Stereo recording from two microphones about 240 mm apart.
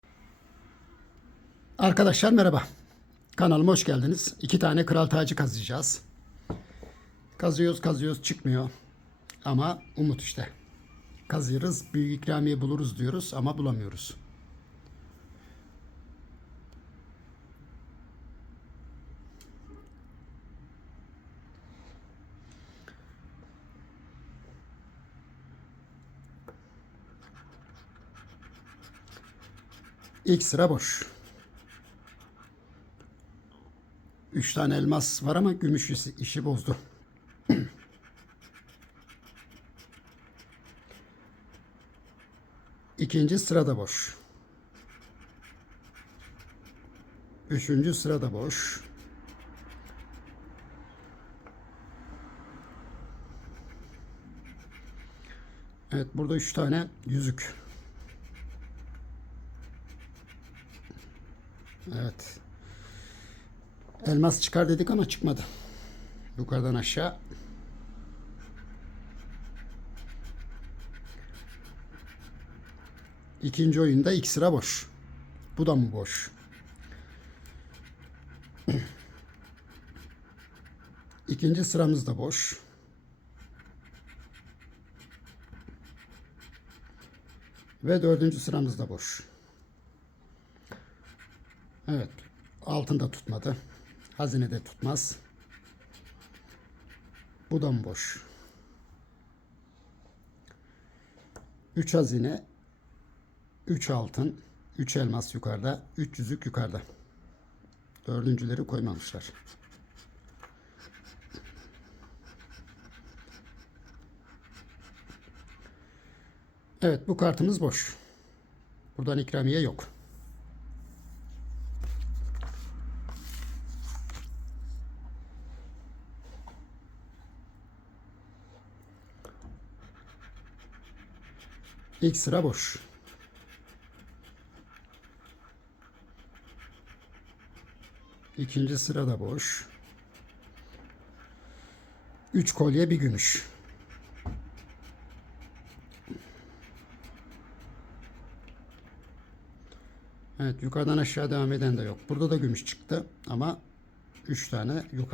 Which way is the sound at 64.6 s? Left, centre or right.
Centre.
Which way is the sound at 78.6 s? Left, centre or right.
Centre.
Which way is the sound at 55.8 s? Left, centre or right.
Centre.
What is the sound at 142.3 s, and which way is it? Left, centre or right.
Speech, centre.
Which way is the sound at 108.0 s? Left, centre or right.
Centre.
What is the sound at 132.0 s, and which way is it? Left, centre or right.
A man's voice, centre.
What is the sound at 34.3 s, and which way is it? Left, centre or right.
Speech, centre.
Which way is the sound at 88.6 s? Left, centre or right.
Centre.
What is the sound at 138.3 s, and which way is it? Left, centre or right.
Speech, centre.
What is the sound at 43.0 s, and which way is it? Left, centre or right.
Speech, centre.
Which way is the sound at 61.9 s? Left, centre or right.
Centre.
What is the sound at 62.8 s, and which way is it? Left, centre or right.
Sanding, centre.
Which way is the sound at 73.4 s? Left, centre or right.
Centre.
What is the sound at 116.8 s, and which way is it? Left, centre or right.
A man's voice, centre.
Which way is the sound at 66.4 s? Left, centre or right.
Centre.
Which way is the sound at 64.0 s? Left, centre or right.
Centre.